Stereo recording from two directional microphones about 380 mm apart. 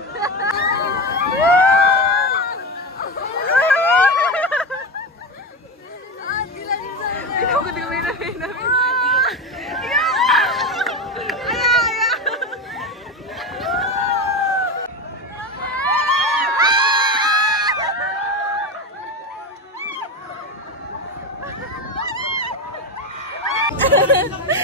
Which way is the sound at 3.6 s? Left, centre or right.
Centre.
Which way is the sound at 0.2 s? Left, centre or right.
Centre.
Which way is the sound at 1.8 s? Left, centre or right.
Left.